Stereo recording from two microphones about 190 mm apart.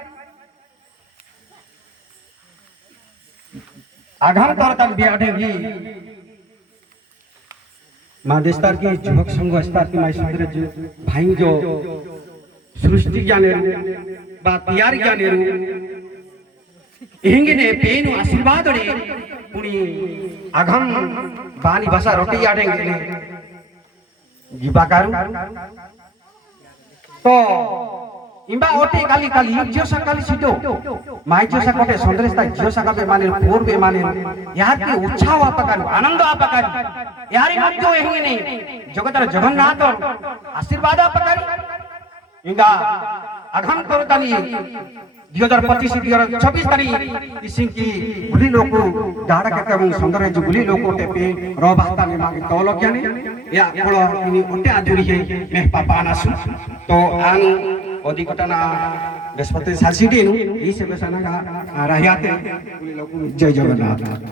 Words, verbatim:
आघार तरकान बियाडे भी मादेस्तार की जुबक संघ स्तार की माई सुंदर जो भाई जो सृष्टि ज्ञानेरु बा तैयार ज्ञानेरु हिंगिने पेनु आशीर्वाद रे पुनी आघम बानी भाषा रोटी आडेंगे गिबाकारू तो इम्बा ओटे काली काली जियोसा काली सिटो माई जियोसा कोटे सुंदरस्ता जियोसा का बेमाने पोर बेमाने यार के उत्साह आपकानु आनंद आपकानु यारी मध्य हिंगिने जगतर जगन्नाथ आशीर्वाद आपकानु इंगा आघम करतानी दो हज़ार पच्चीस दो हज़ार छब्बीस तारीख इसिं की गुली लोको दाड़ा के कम सुंदर जो गुली लोको टेपे रो बाता ने मागे तौलो क्या ने या कोलो इनी ओटे आजुरी है मैं पापा नासु तो आनु ओदिकटना बृहस्पति सालसिदिनु ई से बेसना राहियाते गुली लोको जय जगन्नाथ।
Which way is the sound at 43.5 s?
25° right (ahead or behind).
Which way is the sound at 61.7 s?
45° left (ahead or behind).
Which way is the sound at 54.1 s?
40° left (ahead or behind).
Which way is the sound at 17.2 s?
50° right (ahead or behind).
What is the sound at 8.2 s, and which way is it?
A man's voice, 30° right (ahead or behind).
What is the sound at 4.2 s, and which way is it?
A man's voice, 30° right (ahead or behind).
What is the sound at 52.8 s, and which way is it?
Speech, 55° left (ahead or behind).